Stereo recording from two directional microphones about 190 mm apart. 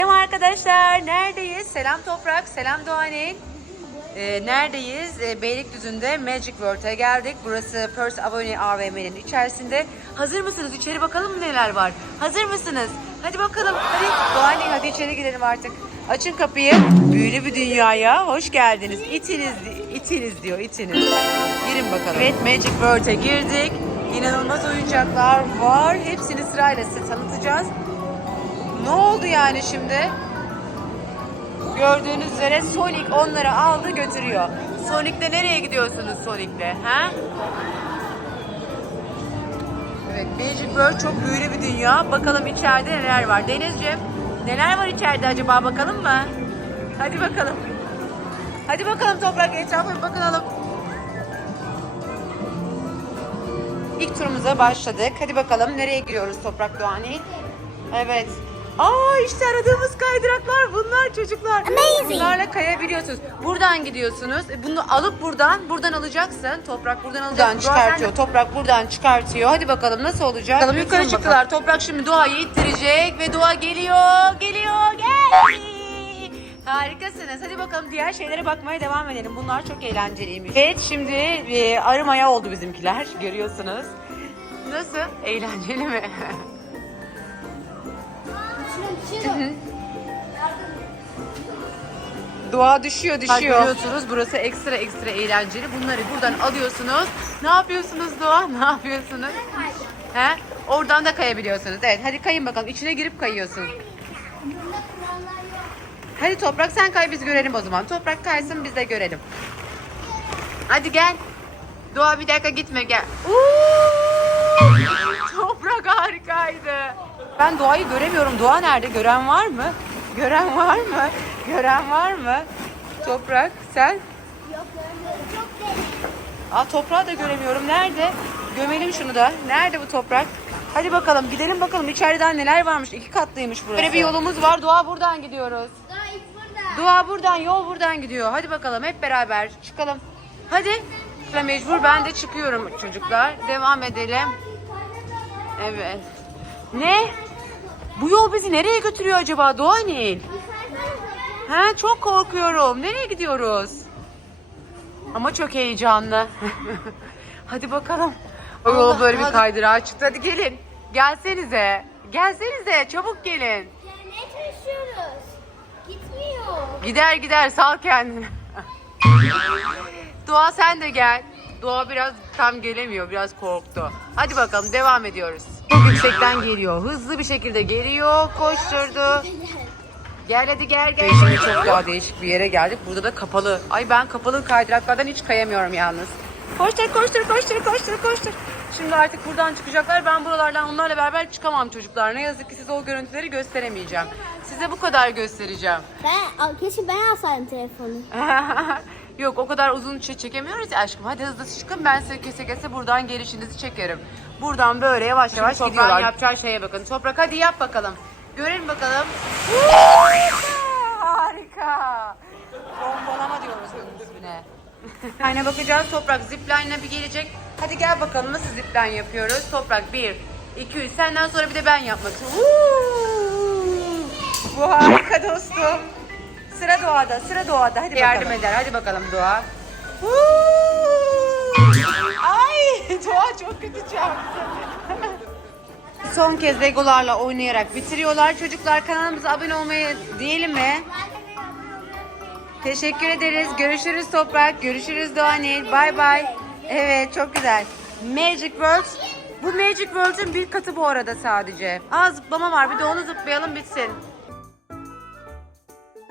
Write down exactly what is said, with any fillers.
Selam arkadaşlar, neredeyiz? Selam Toprak, selam Doğanel. Ee, neredeyiz? Ee, Beylikdüzü'nde Magic World'a geldik. Burası First Avenue A V M'nin içerisinde. Hazır mısınız? İçeri bakalım mı neler var? Hazır mısınız? Hadi bakalım. Hadi Doğanel, hadi içeri gidelim artık. Açın kapıyı. Büyülü bir dünyaya hoş geldiniz. İtiniz, itiniz diyor, itiniz. Girin bakalım. Evet, Magic World'a girdik. İnanılmaz oyuncaklar var. Hepsini sırayla size tanıtacağız. Ne oldu yani şimdi? Gördüğünüz üzere Sonic onları aldı götürüyor. Sonic'le nereye gidiyorsunuz Sonic'le? Ha? Evet, Magic World çok büyülü bir dünya. Bakalım içeride neler var. Denizciğim, neler var içeride acaba, bakalım mı? Hadi bakalım. Hadi bakalım Toprak, etrafa bir bakalım. İlk turumuza başladık. Hadi bakalım nereye giriyoruz Toprak, Doğanel? Evet. Aa, işte aradığımız kaydıraklar bunlar çocuklar. Amazing. Bunlarla kayabiliyorsunuz. Buradan gidiyorsunuz. Bunu alıp buradan, buradan alacaksın. Toprak buradan alacaksın. Çıkartıyor. Toprak buradan çıkartıyor. Hadi bakalım nasıl olacak? Bakalım yukarı çıktılar. Bakalım. Toprak şimdi Doğa'yı ittirecek ve Doğa geliyor. Geliyor. Gel. Harikasınız. Hadi bakalım diğer şeylere bakmaya devam edelim. Bunlar çok eğlenceliymiş. Evet, şimdi e, arı maya oldu bizimkiler. Görüyorsunuz. Nasıl? Eğlenceli mi? Doğa düşüyor düşüyor. Görüyorsunuz, burası ekstra ekstra eğlenceli. Bunları buradan alıyorsunuz. Ne yapıyorsunuz Doğa? Ne yapıyorsunuz? He? Oradan da kayabiliyorsunuz. Evet, hadi kayın bakalım. İçine girip kayıyorsun. Hadi Toprak sen kay, biz görelim o zaman. Toprak kaysın, biz de görelim. Hadi gel. Doğa bir dakika gitme, gel. Uuu! Toprak harikaydı. Ben Doğa'yı göremiyorum. Doğa nerede? Gören var mı? Gören var mı? Gören var mı? Toprak sen? Yok, görmüyorum. Çok derin. Aa, Toprağı da göremiyorum. Nerede? Gömelim şunu da. Nerede bu Toprak? Hadi bakalım gidelim bakalım içeriden neler varmış. İki katlıymış burası. Böyle bir yolumuz var. Doğa buradan gidiyoruz. Doğa burada. Doğa buradan, yol buradan gidiyor. Hadi bakalım hep beraber çıkalım. Hadi. Mecbur ben de çıkıyorum çocuklar. Devam edelim. Evet. Ne? Bu yol bizi nereye götürüyor acaba Doğanel? He, çok korkuyorum. Nereye gidiyoruz? Ama çok heyecanlı. Hadi bakalım. O yol böyle bir kaydırağa çıktı. Hadi gelin. Gelsenize. Gelsenize. Çabuk gelin. Gelmeye çalışıyoruz. Gitmiyor. Gider gider. Sal kendini. Doğa sen de gel. Doğa biraz tam gelemiyor. Biraz korktu. Hadi bakalım devam ediyoruz. Çok yüksekten geliyor. Hızlı bir şekilde geliyor. Koşturdu. Gel hadi gel gel. Şimdi çok daha değişik bir yere geldik. Burada da kapalı. Ay ben kapalı kaydıraklardan hiç kayamıyorum yalnız. Koştur koştur koştur koştur koştur. Şimdi artık buradan çıkacaklar. Ben buralardan onlarla beraber çıkamam çocuklar. Ne yazık ki size o görüntüleri gösteremeyeceğim. Size bu kadar göstereceğim. Ben keşke ben alsaydım telefonu. Yok, o kadar uzun şey çekemiyoruz ya aşkım. Hadi hızlı çıkın, ben size kese kese buradan gelişinizi çekerim. Buradan böyle yavaş yavaş Şimdi gidiyorlar. Yapacağı şeye bakın. Toprak hadi yap bakalım. Görelim bakalım. Harika. Bombalama diyoruz onun üstüne. Zipline bakacağız. Toprak zipline'la bir gelecek. Hadi gel bakalım nasıl zipline yapıyoruz. Toprak bir, iki, üç. Senden sonra bir de ben yapmak istiyorum. Bu harika dostum. Sıra Doğa'da, sıra Doğa'da. Hadi yardım bakalım. eder. Hadi bakalım Doğa. Ay, Doğa çok kötü çarptı. Son kez Legolarla oynayarak bitiriyorlar. Çocuklar kanalımıza abone olmayı diyelim mi? Teşekkür ederiz. Görüşürüz Toprak. Görüşürüz Doğanel. Bay bay. Evet, çok güzel. Magic World. Bu Magic World'ün bir katı bu arada sadece. Aa, zıplama var. Bir de onu zıplayalım bitsin.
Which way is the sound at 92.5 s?
Centre (ahead or behind).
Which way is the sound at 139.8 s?
5° right (ahead or behind).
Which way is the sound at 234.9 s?
5° left (ahead or behind).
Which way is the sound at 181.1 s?
Centre (ahead or behind).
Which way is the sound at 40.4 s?
20° left (ahead or behind).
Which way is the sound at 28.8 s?
Centre (ahead or behind).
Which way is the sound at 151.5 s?
10° left (ahead or behind).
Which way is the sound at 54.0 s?
5° left (ahead or behind).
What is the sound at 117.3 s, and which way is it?
A woman's voice, centre (ahead or behind).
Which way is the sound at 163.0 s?
10° left (ahead or behind).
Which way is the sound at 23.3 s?
5° left (ahead or behind).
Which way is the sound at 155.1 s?
10° left (ahead or behind).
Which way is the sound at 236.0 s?
10° right (ahead or behind).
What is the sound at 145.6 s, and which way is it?
Speech, 5° left (ahead or behind).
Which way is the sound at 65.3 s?
10° left (ahead or behind).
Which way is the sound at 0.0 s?
10° left (ahead or behind).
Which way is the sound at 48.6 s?
10° left (ahead or behind).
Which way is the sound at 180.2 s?
15° left (ahead or behind).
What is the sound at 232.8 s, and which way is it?
A woman's voice, centre (ahead or behind).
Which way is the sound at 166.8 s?
5° left (ahead or behind).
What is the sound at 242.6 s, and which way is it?
A woman's voice, 5° left (ahead or behind).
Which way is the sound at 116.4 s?
Centre (ahead or behind).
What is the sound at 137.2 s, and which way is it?
A woman's voice, 5° right (ahead or behind).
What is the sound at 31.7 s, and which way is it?
Speech, 5° left (ahead or behind).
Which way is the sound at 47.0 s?
5° left (ahead or behind).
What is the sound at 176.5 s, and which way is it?
Speech, 15° left (ahead or behind).